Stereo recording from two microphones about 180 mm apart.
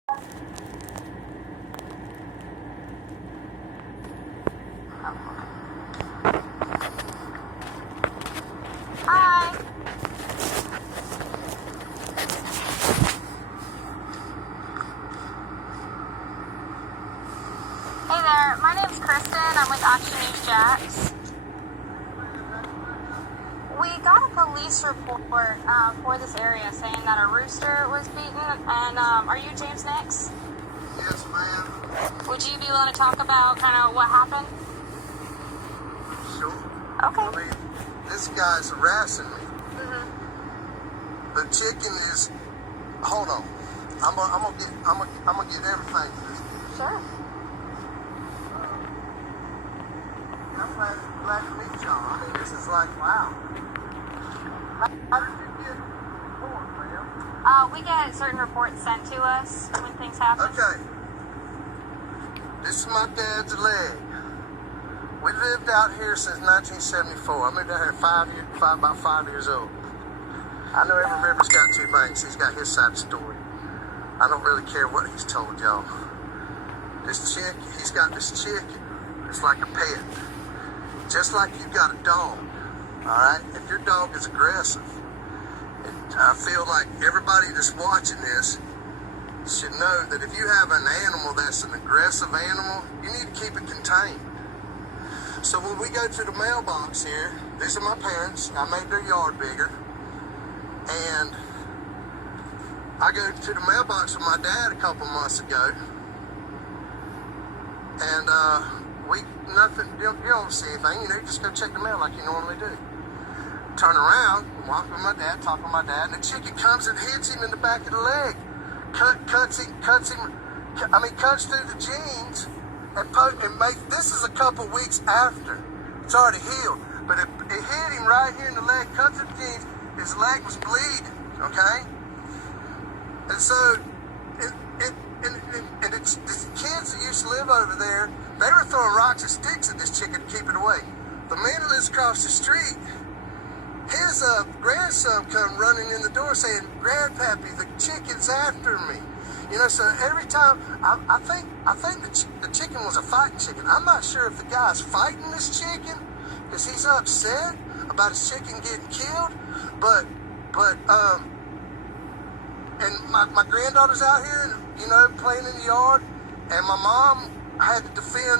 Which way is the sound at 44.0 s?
25° right (ahead or behind).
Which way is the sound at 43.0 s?
25° right (ahead or behind).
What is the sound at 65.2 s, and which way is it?
Speech, 20° right (ahead or behind).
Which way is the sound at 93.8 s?
20° right (ahead or behind).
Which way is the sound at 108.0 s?
20° right (ahead or behind).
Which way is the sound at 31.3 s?
20° right (ahead or behind).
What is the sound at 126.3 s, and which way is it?
Quack, 30° right (ahead or behind).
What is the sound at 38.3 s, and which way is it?
A woman's voice, 20° right (ahead or behind).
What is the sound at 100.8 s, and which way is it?
Vehicle, 20° right (ahead or behind).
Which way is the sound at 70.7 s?
20° right (ahead or behind).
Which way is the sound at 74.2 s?
15° right (ahead or behind).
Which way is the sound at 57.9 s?
20° right (ahead or behind).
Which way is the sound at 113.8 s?
20° right (ahead or behind).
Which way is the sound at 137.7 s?
20° right (ahead or behind).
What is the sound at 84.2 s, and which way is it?
Speech, 15° right (ahead or behind).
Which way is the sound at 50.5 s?
25° right (ahead or behind).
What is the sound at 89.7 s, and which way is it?
Speech, 15° right (ahead or behind).